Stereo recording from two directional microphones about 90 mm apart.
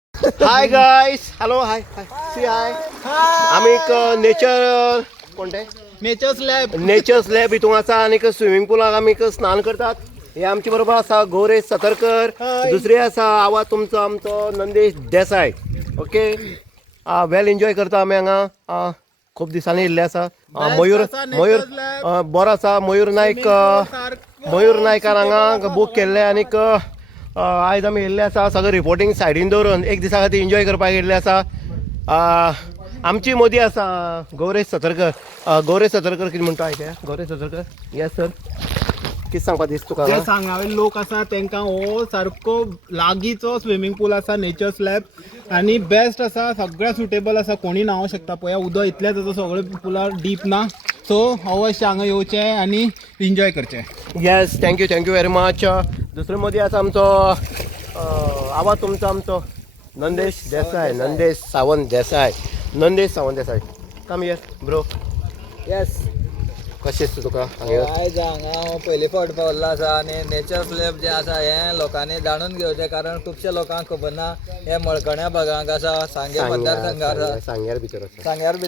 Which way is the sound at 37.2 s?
15° right (ahead or behind).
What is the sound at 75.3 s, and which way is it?
Speech, 40° left (ahead or behind).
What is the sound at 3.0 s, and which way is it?
Speech, 20° left (ahead or behind).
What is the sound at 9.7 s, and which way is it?
Speech, 20° right (ahead or behind).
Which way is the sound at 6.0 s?
55° left (ahead or behind).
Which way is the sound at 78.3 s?
40° left (ahead or behind).